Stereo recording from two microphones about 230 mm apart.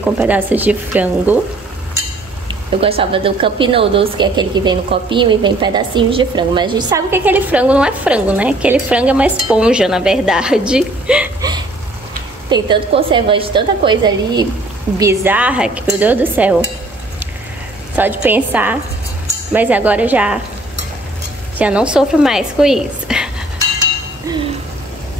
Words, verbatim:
Com pedaços de frango. Eu gostava do Cup Noodles, que é aquele que vem no copinho e vem pedacinhos de frango. Mas a gente sabe que aquele frango não é frango, né? Aquele frango é uma esponja, na verdade. Tem tanto conservante, tanta coisa ali bizarra que, meu Deus do céu, só de pensar. Mas agora já, já não sofro mais com isso.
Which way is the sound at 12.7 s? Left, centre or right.
Right.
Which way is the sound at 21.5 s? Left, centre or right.
Centre.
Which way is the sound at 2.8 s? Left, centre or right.
Right.